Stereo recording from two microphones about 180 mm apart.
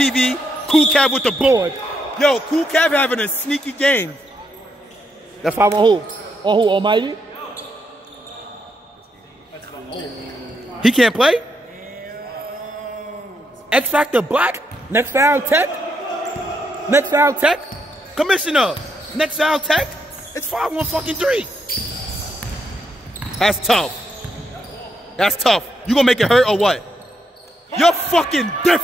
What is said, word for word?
T V, Cool Cav with the board. Yo, Cool Cav having a sneaky game. That's five on who? On who, Almighty? He can't play? X Factor Black? Next foul Tech? Next foul Tech? Commissioner, next foul Tech? It's five on fucking three. That's tough. That's tough. You gonna make it hurt or what? You're fucking different.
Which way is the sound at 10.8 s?
Centre (ahead or behind).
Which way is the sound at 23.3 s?
Centre (ahead or behind).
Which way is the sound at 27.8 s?
Centre (ahead or behind).